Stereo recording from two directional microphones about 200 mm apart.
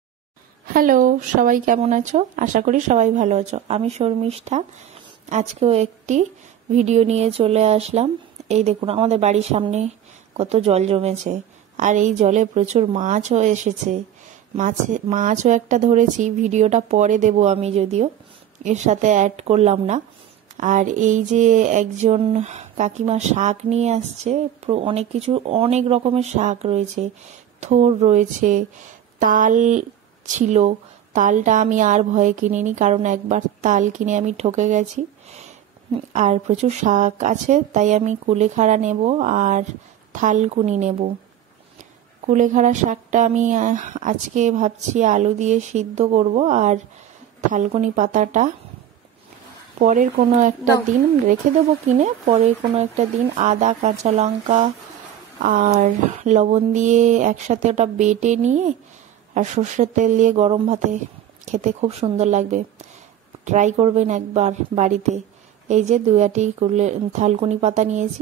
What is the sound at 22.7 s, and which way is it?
Speech, 35° right (ahead or behind).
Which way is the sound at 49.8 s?
40° right (ahead or behind).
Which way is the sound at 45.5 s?
35° right (ahead or behind).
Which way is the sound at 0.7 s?
40° right (ahead or behind).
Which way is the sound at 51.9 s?
30° right (ahead or behind).